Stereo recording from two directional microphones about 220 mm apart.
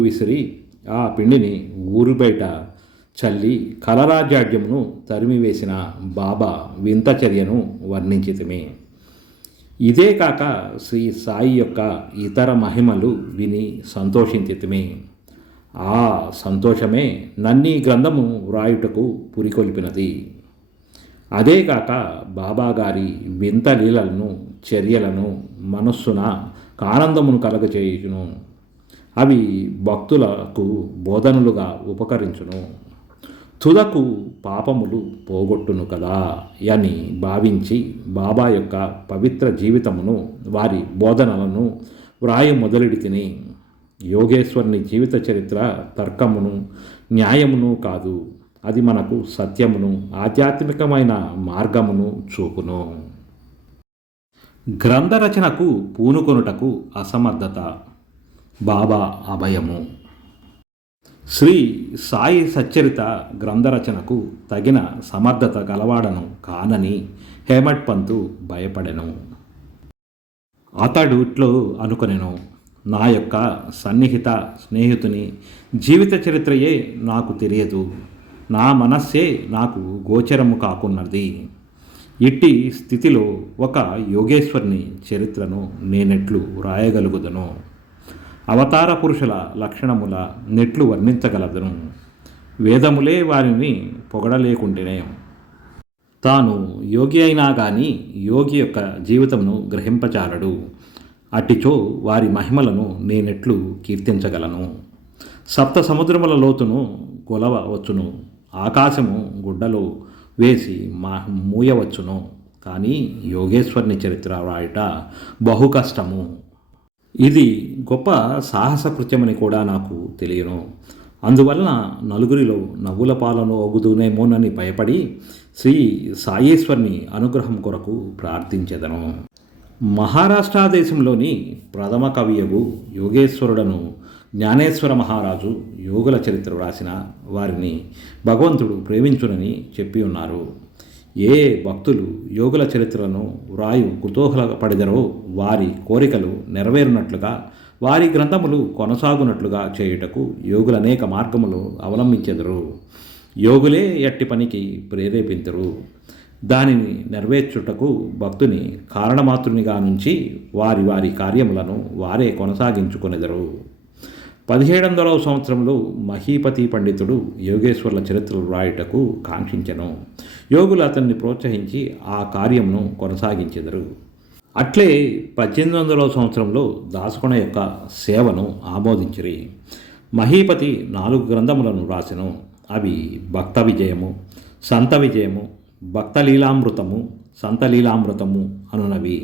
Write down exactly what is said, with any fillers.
విసిరి ఆ పిండిని ఊరు బయట చల్లి కలరాజాడ్యమును తరిమివేసిన బాబా వింత చర్యను వర్ణించితిమి. ఇదే కాక శ్రీ సాయి యొక్క ఇతర మహిమలు విని సంతోషించితిమి. ఆ సంతోషమే నన్నీ గ్రంథము వ్రాయుటకు పురికొల్పినది. అదే కాక బాబాగారి వింత లీలలను చర్యలను మనస్సున ఆనందమును కలగచేయును. అవి భక్తులకు బోధనలుగా ఉపకరించును. తుదకు పాపములు పోగొట్టును కదా అని భావించి బాబా యొక్క పవిత్ర జీవితమును వారి బోధనలను వ్రాయ మొదలెడి తిని యోగేశ్వరుని జీవిత చరిత్ర తర్కమును న్యాయమును కాదు, అది మనకు సత్యమును ఆధ్యాత్మికమైన మార్గమును చూపును. గ్రంథరచనకు పూనుకొనుటకు అసమర్థత, బాబా అభయము. శ్రీ సాయి సచ్చరిత గ్రంథరచనకు తగిన సమర్థత గలవాడను కానని హేమట్ పంతు భయపడెను. అతడు ఇట్లు అనుకొనెను, నా యొక్క సన్నిహిత స్నేహితుని జీవిత చరిత్రయే నాకు తెలియదు, నా మనస్సే నాకు గోచరము కాకున్నది. ఇట్టి స్థితిలో ఒక యోగేశ్వరుని చరిత్రను నేనెట్లు వ్రాయగలుగుదను? అవతార పురుషుల లక్షణముల నెట్లు వర్ణించగలదును? వేదములే వారిని పొగడలేకుంటేనే. తాను యోగి అయినా కానీ యోగి యొక్క జీవితమును గ్రహింపచాలడు. అట్టిచో వారి మహిమలను నేనెట్లు కీర్తించగలను? సప్త సముద్రముల లోతును కొలవవచ్చును, ఆకాశము గుడ్డలో వేసి మా మూయవచ్చును, కానీ యోగేశ్వరుని చరిత్ర వ్రాయుట బహు కష్టము. ఇది గొప్ప సాహస కృత్యమని కూడా నాకు తెలియను. అందువలన నలుగురిలో నవ్వుల పాలను ఒగుదునేమోనని భయపడి శ్రీ సాయేశ్వరుని అనుగ్రహం కొరకు ప్రార్థించెదను. మహారాష్ట్ర దేశంలోని ప్రథమ కవియగు యోగేశ్వరుడను జ్ఞానేశ్వర మహారాజు యోగుల చరిత్ర వ్రాసిన వారిని భగవంతుడు ప్రేమించునని చెప్పి ఉన్నారు. ఏ భక్తులు యోగుల చరిత్రను వ్రాయు కుతూహలపడిదరో వారి కోరికలు నెరవేరునట్లుగా, వారి గ్రంథములు కొనసాగునట్లుగా చేయుటకు యోగులు అనేక మార్గములు అవలంబించెదరు. యోగులే ఎట్టి పనికి ప్రేరేపించరు. దానిని నెరవేర్చుటకు భక్తుని కారణమాతృనిగా నుంచి వారి వారి కార్యములను వారే కొనసాగించుకొనెదరు. పదిహేడు వందలవ సంవత్సరంలో మహీపతి పండితుడు యోగేశ్వర్ల చరిత్రలు వ్రాయుటకు కాంక్షించెను. యోగులు అతన్ని ప్రోత్సహించి ఆ కార్యమును కొనసాగించెదరు. అట్లే పద్దెనిమిది వందలవ సంవత్సరంలో దాసకొణ యొక్క సేవను ఆమోదించిరి. మహీపతి నాలుగు గ్రంథములను వ్రాసెను. అవి భక్త విజయము, సంత విజయము, భక్త లీలామృతము, సంత లీలామృతము అనునవి.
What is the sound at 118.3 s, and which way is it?
Speech, 25° right (ahead or behind).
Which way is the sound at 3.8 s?
25° right (ahead or behind).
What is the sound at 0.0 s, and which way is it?
Speech, 20° right (ahead or behind).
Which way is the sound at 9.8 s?
25° right (ahead or behind).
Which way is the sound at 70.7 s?
30° right (ahead or behind).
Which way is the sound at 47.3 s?
25° right (ahead or behind).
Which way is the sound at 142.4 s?
25° right (ahead or behind).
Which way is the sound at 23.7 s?
25° right (ahead or behind).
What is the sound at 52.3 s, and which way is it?
Mantra, 20° right (ahead or behind).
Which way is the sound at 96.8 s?
25° right (ahead or behind).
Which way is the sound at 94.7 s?
25° right (ahead or behind).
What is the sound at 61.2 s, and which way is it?
Speech, 25° right (ahead or behind).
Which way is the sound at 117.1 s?
25° right (ahead or behind).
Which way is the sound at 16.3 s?
25° right (ahead or behind).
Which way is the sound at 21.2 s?
25° right (ahead or behind).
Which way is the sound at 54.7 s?
25° right (ahead or behind).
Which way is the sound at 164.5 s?
25° right (ahead or behind).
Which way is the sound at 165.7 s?
25° right (ahead or behind).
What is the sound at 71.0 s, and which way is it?
A man's voice, 30° right (ahead or behind).